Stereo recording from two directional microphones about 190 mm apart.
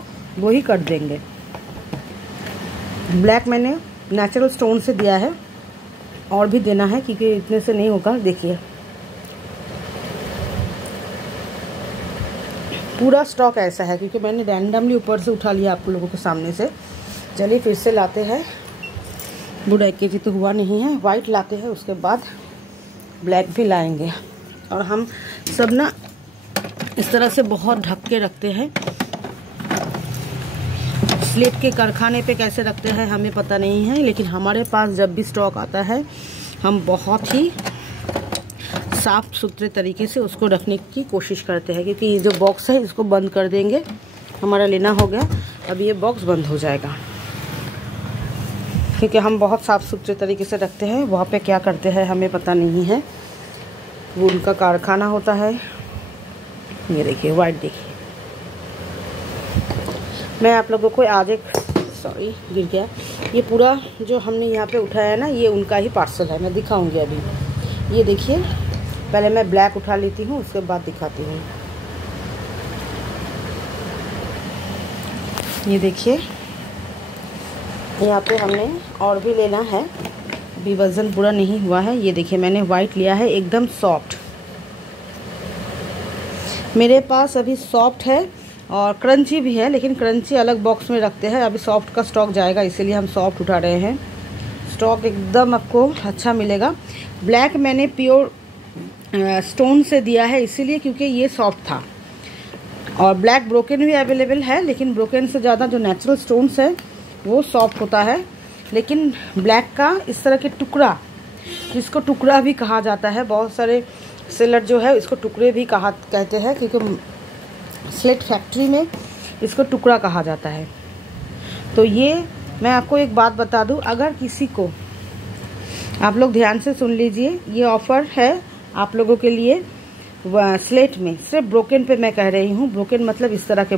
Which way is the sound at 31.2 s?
40° right (ahead or behind).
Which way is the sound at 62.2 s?
25° right (ahead or behind).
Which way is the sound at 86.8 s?
10° left (ahead or behind).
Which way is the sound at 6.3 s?
15° right (ahead or behind).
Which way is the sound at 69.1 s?
15° right (ahead or behind).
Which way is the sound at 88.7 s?
Centre (ahead or behind).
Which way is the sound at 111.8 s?
10° right (ahead or behind).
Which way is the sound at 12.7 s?
15° right (ahead or behind).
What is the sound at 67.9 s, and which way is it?
Speech, 25° right (ahead or behind).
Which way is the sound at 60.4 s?
10° right (ahead or behind).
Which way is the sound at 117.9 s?
20° right (ahead or behind).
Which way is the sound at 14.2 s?
30° right (ahead or behind).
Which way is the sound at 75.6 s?
5° left (ahead or behind).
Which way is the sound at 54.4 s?
15° right (ahead or behind).